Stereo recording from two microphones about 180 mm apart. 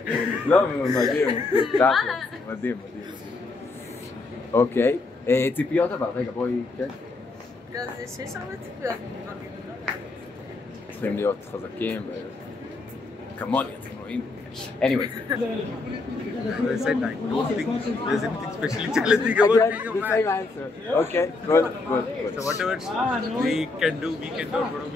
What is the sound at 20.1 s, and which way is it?
A man's voice, 15° left (ahead or behind).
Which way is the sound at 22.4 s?
5° right (ahead or behind).